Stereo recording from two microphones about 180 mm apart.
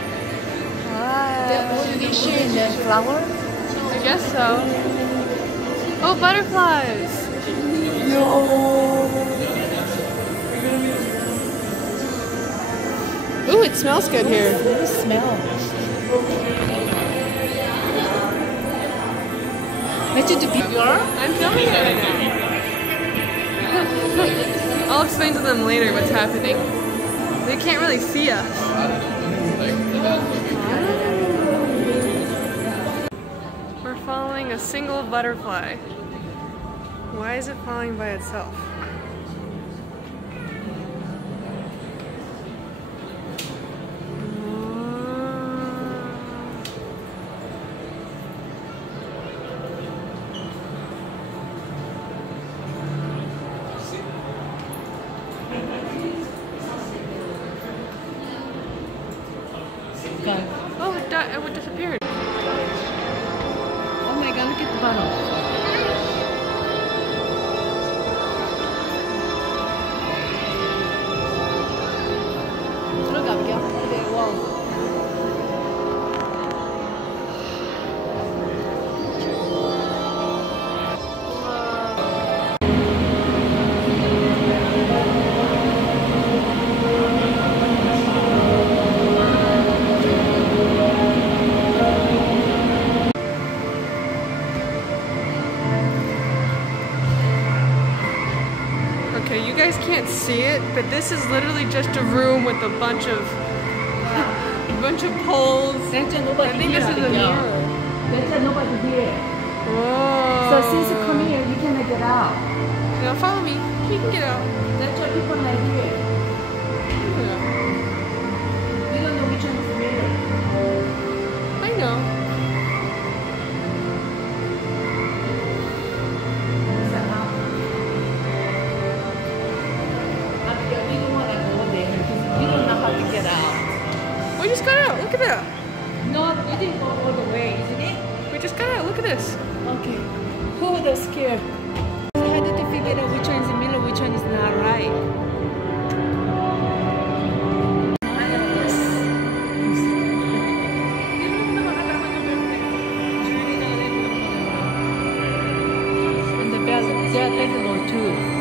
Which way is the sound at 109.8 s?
15° left (ahead or behind).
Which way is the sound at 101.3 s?
5° left (ahead or behind).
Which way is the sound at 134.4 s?
25° left (ahead or behind).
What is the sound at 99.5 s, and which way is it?
Music, 30° left (ahead or behind).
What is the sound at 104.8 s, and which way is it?
A woman's voice, 30° left (ahead or behind).